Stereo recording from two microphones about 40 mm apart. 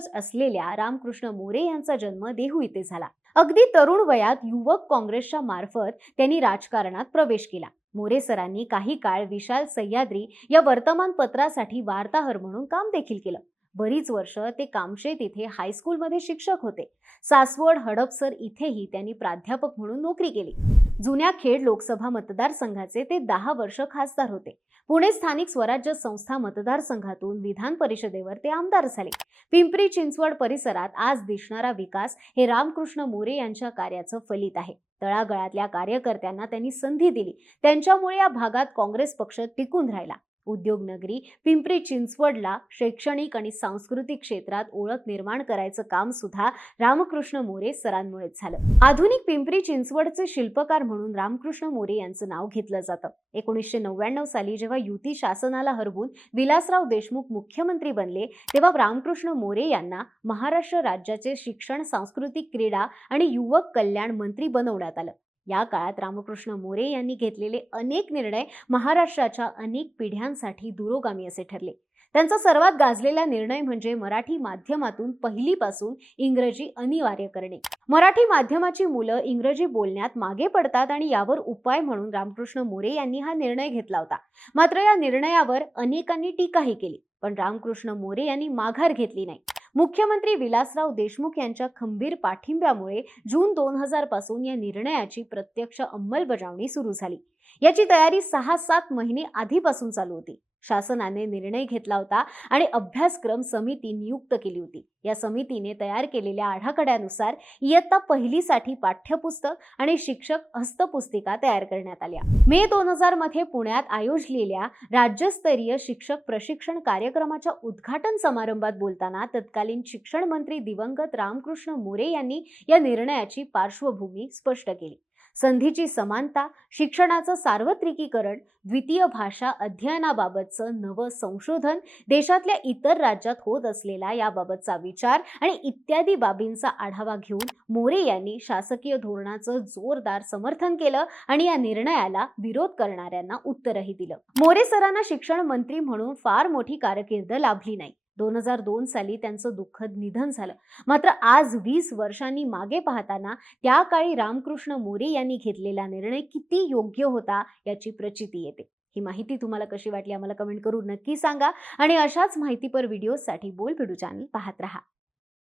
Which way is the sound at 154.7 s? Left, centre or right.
Centre.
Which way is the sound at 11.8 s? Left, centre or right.
Centre.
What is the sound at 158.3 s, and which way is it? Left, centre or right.
Speech, centre.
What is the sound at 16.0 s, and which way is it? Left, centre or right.
Speech, centre.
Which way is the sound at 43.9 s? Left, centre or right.
Left.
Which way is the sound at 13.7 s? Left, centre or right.
Left.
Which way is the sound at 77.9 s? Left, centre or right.
Left.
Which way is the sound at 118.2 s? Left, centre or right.
Left.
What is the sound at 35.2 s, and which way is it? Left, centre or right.
Speech, centre.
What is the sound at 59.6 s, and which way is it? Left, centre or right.
Speech, left.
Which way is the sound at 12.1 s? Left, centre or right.
Left.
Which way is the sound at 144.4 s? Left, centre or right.
Left.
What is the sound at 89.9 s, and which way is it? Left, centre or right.
Speech, left.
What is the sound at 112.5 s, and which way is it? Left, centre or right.
A woman's voice, left.